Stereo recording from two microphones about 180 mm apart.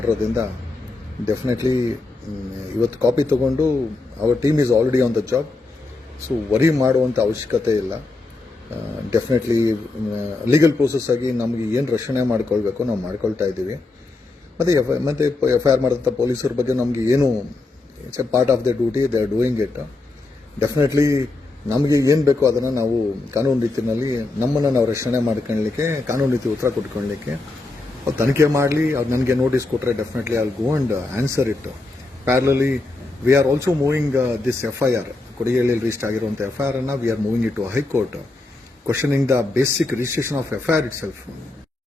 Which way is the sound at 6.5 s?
15° right (ahead or behind).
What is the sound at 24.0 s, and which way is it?
Speech, 20° right (ahead or behind).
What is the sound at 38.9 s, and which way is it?
Speech, 15° right (ahead or behind).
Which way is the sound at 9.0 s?
15° right (ahead or behind).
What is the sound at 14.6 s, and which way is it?
A man's voice, 20° right (ahead or behind).